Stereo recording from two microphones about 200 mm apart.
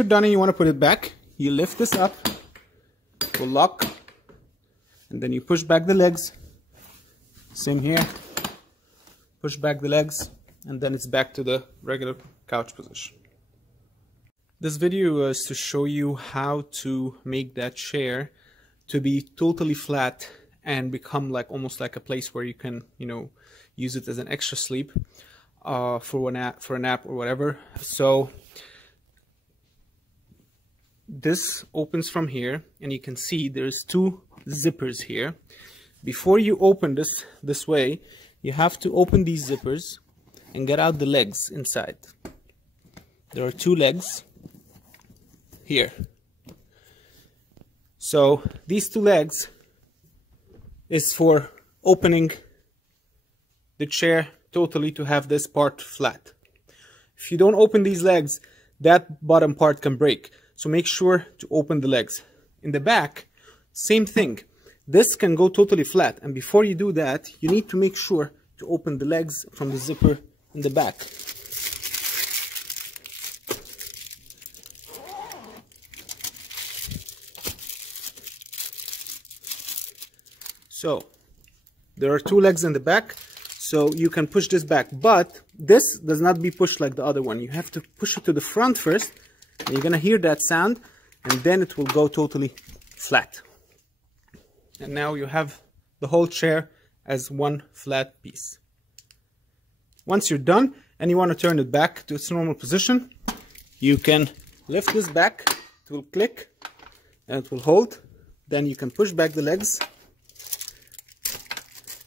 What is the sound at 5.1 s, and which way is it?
Speech, 10° left (ahead or behind).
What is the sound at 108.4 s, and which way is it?
Speech, 25° left (ahead or behind).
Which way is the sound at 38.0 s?
20° left (ahead or behind).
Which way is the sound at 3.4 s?
15° left (ahead or behind).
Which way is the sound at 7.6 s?
20° left (ahead or behind).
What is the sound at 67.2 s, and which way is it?
Speech, 10° left (ahead or behind).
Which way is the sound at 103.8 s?
40° left (ahead or behind).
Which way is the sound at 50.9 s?
25° left (ahead or behind).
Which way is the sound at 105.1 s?
15° left (ahead or behind).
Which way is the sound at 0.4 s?
20° left (ahead or behind).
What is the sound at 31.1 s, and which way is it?
Speech, 15° left (ahead or behind).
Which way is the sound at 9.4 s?
10° left (ahead or behind).